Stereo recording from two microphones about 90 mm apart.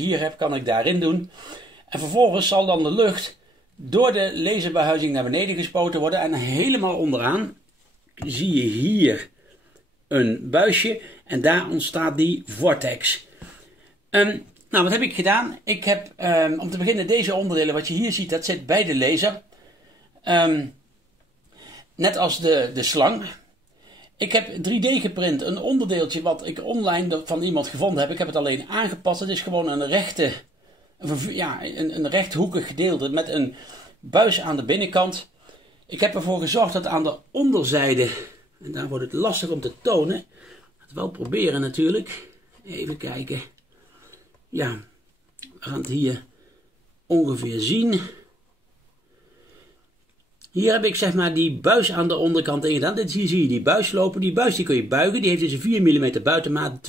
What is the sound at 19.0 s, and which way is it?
Speech, 40° right (ahead or behind).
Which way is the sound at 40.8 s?
20° right (ahead or behind).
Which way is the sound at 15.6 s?
35° right (ahead or behind).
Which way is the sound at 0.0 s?
50° right (ahead or behind).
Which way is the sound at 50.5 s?
30° right (ahead or behind).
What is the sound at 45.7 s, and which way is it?
Speech, 40° right (ahead or behind).